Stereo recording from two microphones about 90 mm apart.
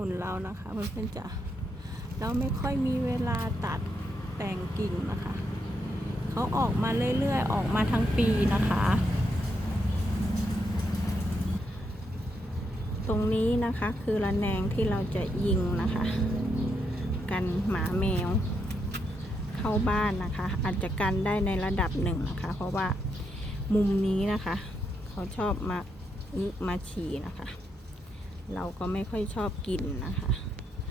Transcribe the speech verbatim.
หุ่นเรานะคะเพื่อนๆจ๋าเราไม่ค่อยมีเวลาตัดแต่งกิ่งนะคะเขาออกมาเรื่อยๆออกมาทั้งปีนะคะตรงนี้นะคะคือระแนงที่เราจะยิงนะคะกันหมาแมวเข้าบ้านนะคะอาจจะกันได้ในระดับหนึ่งนะคะเพราะว่ามุมนี้นะคะเขาชอบมาอึมาฉี่นะคะเราก็ไม่ค่อยชอบกินนะคะ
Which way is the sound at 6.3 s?
30° right (ahead or behind).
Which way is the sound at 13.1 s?
15° left (ahead or behind).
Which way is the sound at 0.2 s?
25° right (ahead or behind).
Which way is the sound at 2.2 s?
40° right (ahead or behind).